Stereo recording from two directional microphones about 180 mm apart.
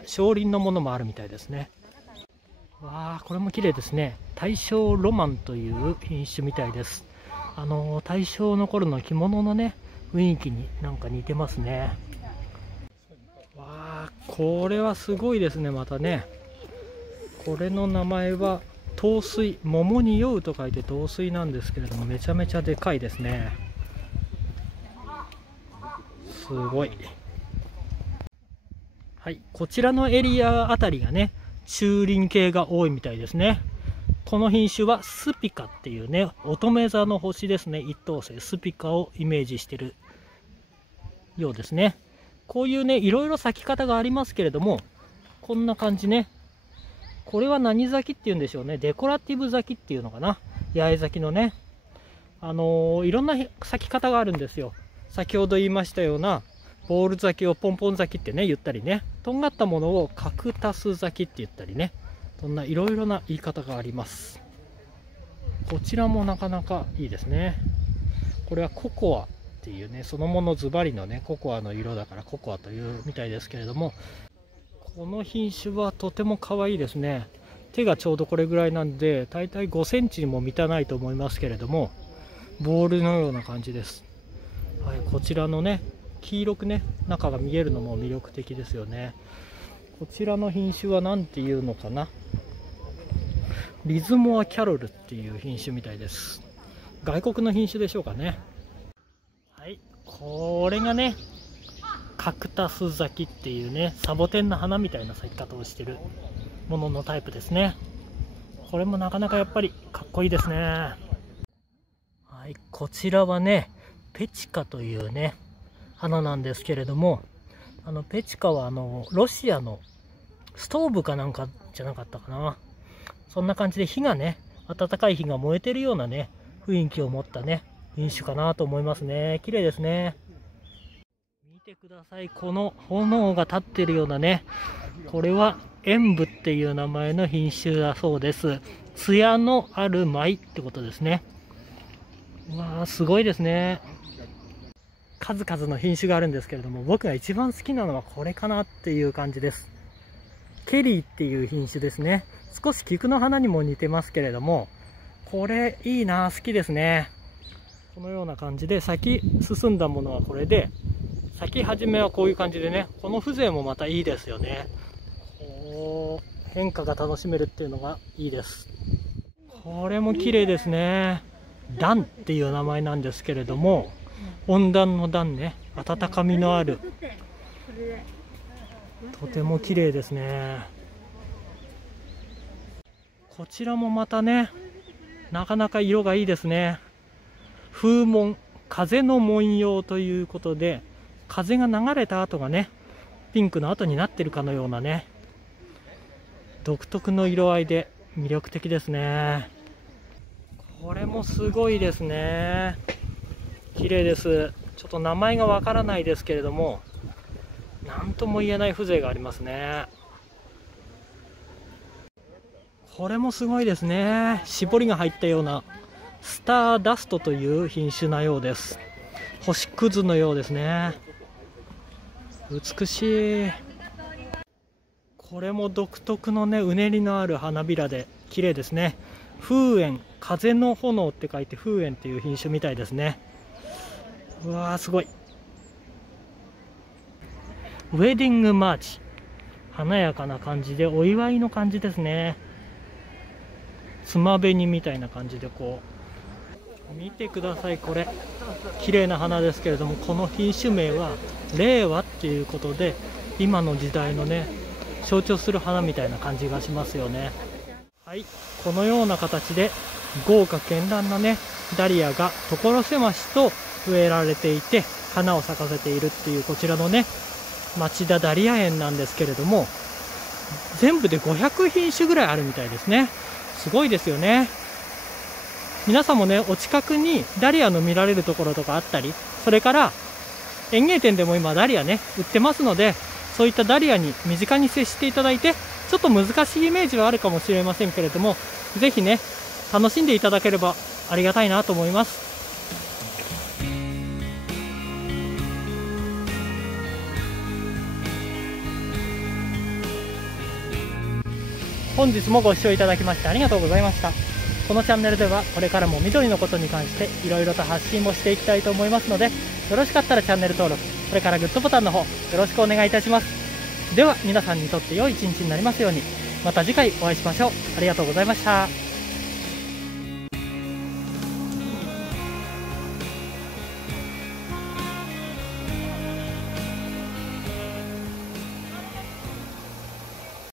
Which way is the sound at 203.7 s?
5° left (ahead or behind).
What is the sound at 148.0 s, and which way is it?
Speech, 15° left (ahead or behind).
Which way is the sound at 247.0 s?
5° right (ahead or behind).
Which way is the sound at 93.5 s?
5° right (ahead or behind).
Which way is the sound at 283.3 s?
Centre (ahead or behind).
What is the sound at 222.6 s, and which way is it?
Speech, centre (ahead or behind).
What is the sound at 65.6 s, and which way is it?
Speech, centre (ahead or behind).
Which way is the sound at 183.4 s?
5° right (ahead or behind).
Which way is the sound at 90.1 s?
10° right (ahead or behind).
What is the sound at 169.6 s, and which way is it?
A man's voice, 5° right (ahead or behind).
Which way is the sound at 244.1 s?
5° right (ahead or behind).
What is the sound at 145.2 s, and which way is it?
Speech, centre (ahead or behind).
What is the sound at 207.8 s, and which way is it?
Speech, centre (ahead or behind).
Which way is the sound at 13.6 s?
Centre (ahead or behind).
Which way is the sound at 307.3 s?
5° right (ahead or behind).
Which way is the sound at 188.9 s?
5° right (ahead or behind).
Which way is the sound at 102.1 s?
15° right (ahead or behind).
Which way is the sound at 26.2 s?
5° right (ahead or behind).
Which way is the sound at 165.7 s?
15° left (ahead or behind).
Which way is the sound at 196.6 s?
Centre (ahead or behind).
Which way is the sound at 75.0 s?
5° left (ahead or behind).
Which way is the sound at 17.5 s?
Centre (ahead or behind).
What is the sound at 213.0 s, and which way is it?
Speech, centre (ahead or behind).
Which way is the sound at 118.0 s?
10° left (ahead or behind).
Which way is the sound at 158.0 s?
15° right (ahead or behind).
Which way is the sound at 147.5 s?
Centre (ahead or behind).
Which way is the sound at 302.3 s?
5° right (ahead or behind).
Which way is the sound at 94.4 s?
5° right (ahead or behind).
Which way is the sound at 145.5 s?
15° left (ahead or behind).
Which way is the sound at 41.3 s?
Centre (ahead or behind).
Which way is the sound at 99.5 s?
15° right (ahead or behind).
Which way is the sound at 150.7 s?
20° left (ahead or behind).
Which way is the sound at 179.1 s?
20° right (ahead or behind).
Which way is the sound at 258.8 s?
5° right (ahead or behind).